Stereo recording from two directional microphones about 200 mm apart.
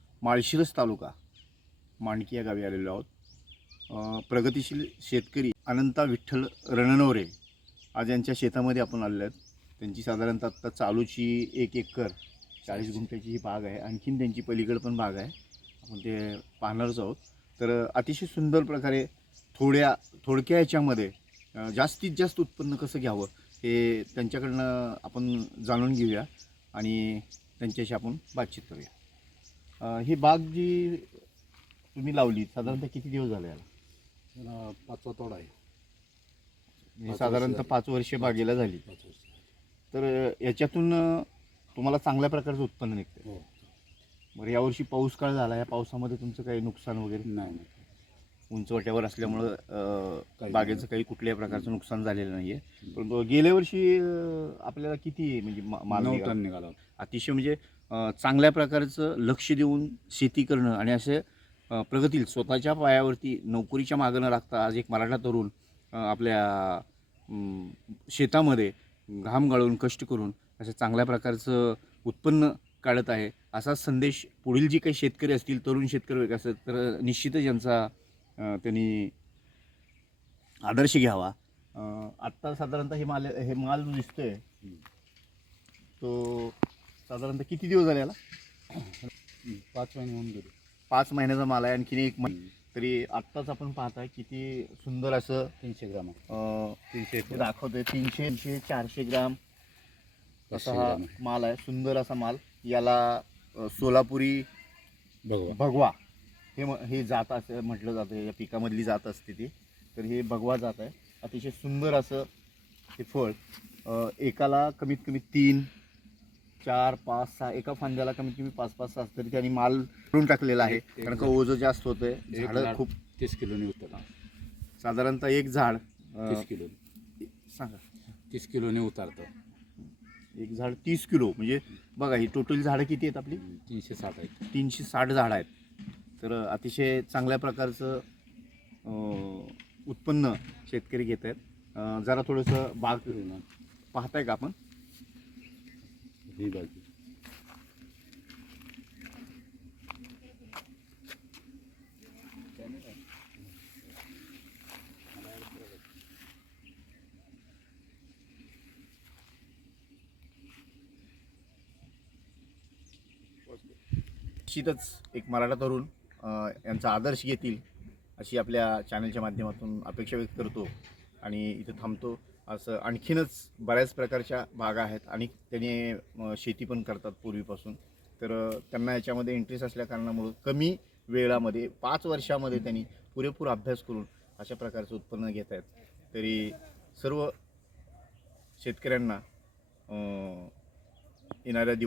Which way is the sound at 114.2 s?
15° right (ahead or behind).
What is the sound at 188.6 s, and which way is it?
Speech, centre (ahead or behind).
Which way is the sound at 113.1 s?
15° right (ahead or behind).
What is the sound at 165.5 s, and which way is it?
Speech, 25° right (ahead or behind).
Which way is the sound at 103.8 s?
15° right (ahead or behind).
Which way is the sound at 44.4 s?
Centre (ahead or behind).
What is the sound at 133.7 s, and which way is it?
Speech, 50° right (ahead or behind).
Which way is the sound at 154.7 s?
10° left (ahead or behind).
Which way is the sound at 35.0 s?
20° right (ahead or behind).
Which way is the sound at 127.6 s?
10° right (ahead or behind).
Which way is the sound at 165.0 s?
5° right (ahead or behind).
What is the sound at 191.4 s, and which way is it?
Speech, 25° right (ahead or behind).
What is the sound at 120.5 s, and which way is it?
Speech, centre (ahead or behind).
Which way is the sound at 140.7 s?
10° left (ahead or behind).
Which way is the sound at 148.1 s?
10° left (ahead or behind).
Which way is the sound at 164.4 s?
25° right (ahead or behind).